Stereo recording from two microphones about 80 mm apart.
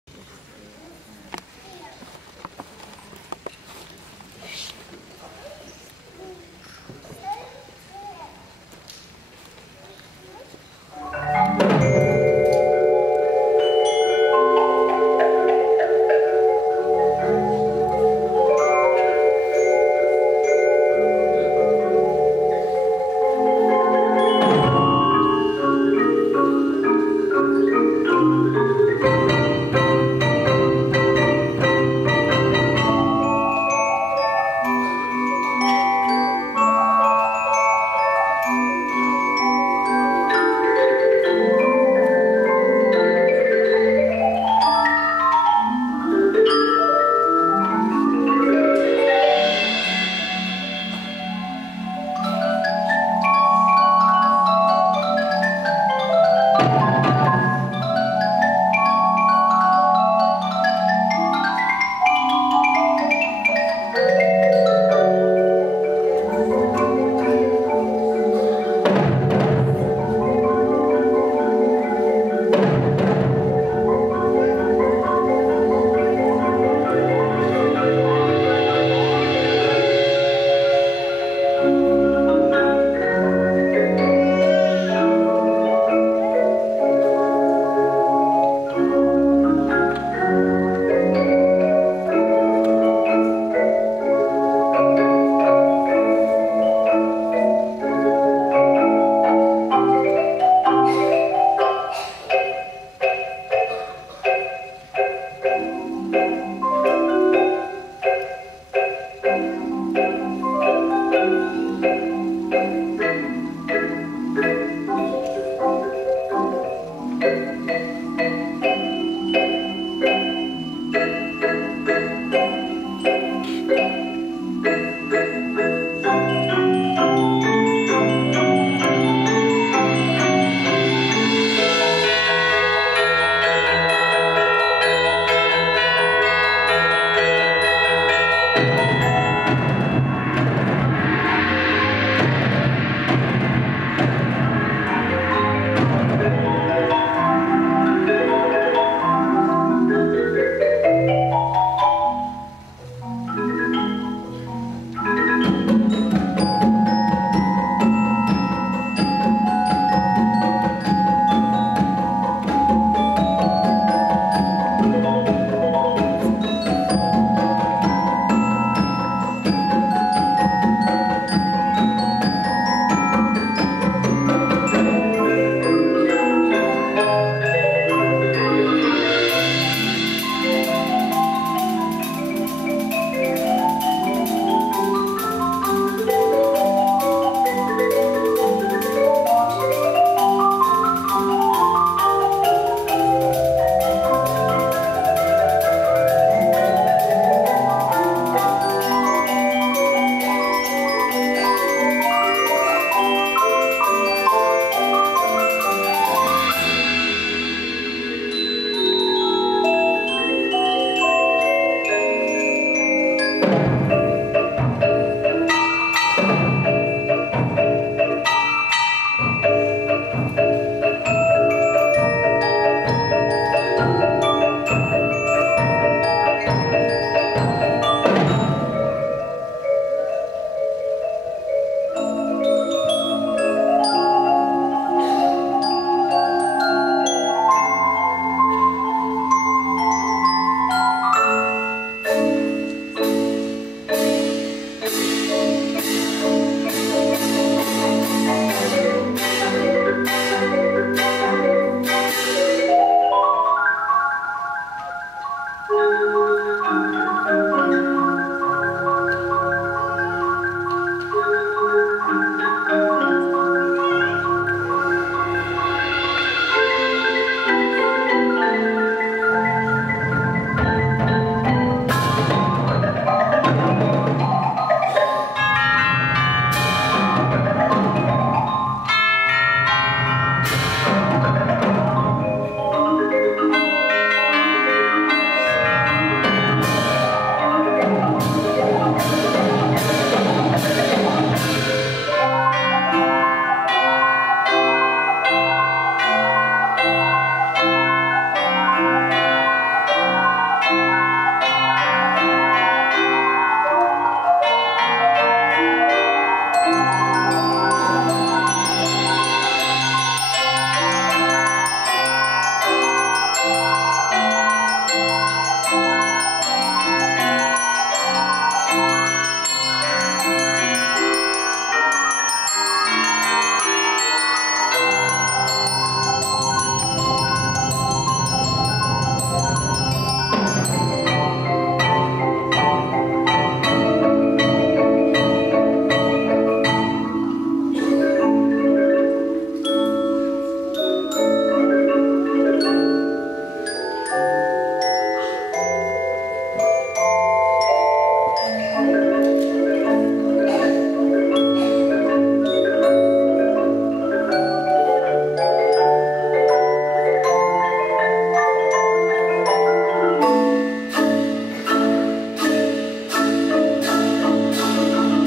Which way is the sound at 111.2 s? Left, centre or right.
Centre.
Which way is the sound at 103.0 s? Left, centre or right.
Centre.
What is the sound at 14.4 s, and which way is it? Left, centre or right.
Music, centre.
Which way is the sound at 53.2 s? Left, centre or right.
Centre.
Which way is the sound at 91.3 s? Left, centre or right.
Centre.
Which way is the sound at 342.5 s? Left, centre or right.
Centre.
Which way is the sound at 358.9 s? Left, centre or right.
Centre.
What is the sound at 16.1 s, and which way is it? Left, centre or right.
Marimba, centre.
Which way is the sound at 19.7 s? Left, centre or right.
Left.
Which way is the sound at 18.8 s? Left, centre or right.
Left.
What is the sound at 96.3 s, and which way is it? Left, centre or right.
Music, centre.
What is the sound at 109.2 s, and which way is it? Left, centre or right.
Marimba, centre.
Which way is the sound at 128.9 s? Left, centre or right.
Centre.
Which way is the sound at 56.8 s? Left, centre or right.
Centre.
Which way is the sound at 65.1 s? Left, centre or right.
Left.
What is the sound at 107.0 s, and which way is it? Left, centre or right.
Marimba, centre.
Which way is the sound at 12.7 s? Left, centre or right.
Centre.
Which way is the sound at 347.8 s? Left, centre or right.
Left.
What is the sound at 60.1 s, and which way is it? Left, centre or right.
Marimba, centre.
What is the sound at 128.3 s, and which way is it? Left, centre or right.
Mallet percussion, centre.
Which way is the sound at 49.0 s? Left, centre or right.
Centre.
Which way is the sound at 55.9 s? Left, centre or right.
Centre.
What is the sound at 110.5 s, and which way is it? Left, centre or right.
Marimba, centre.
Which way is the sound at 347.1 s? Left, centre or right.
Centre.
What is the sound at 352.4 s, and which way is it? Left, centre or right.
Music, centre.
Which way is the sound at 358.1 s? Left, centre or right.
Centre.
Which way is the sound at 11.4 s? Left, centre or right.
Centre.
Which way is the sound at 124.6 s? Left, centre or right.
Centre.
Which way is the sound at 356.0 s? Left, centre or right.
Centre.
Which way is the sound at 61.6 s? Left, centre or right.
Centre.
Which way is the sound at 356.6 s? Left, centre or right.
Centre.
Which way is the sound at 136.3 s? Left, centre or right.
Centre.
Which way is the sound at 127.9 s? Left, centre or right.
Centre.